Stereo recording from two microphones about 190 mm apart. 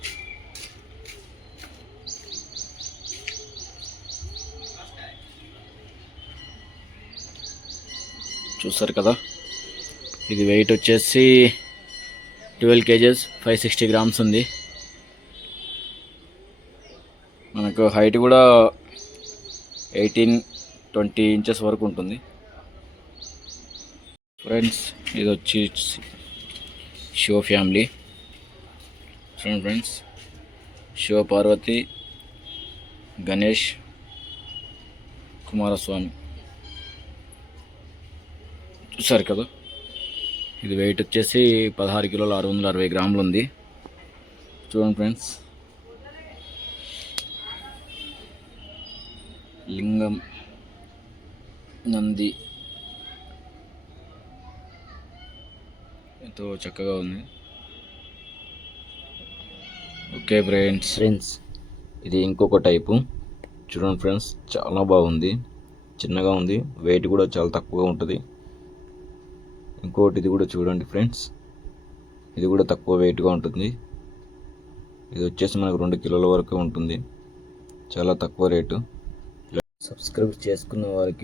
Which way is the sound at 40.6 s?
10° right (ahead or behind).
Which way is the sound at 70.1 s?
Centre (ahead or behind).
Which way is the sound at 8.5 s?
5° right (ahead or behind).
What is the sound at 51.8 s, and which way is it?
Speech, 20° right (ahead or behind).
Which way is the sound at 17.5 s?
5° left (ahead or behind).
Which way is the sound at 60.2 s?
Centre (ahead or behind).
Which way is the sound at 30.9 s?
5° right (ahead or behind).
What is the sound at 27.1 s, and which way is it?
Speech, centre (ahead or behind).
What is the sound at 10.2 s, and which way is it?
Speech, 5° right (ahead or behind).